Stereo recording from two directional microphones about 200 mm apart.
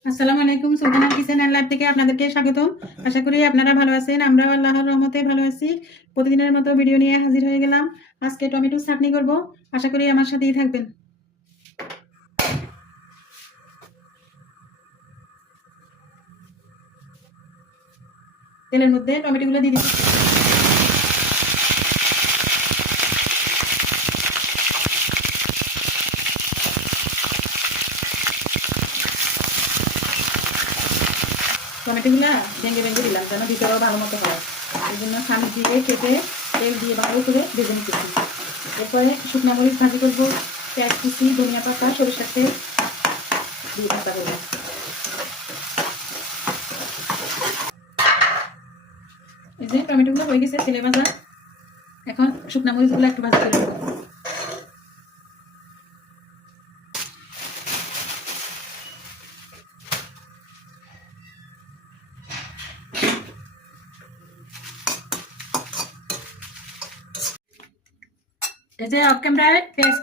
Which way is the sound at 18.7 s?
60° left (ahead or behind).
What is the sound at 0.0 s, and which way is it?
Speech, 55° left (ahead or behind).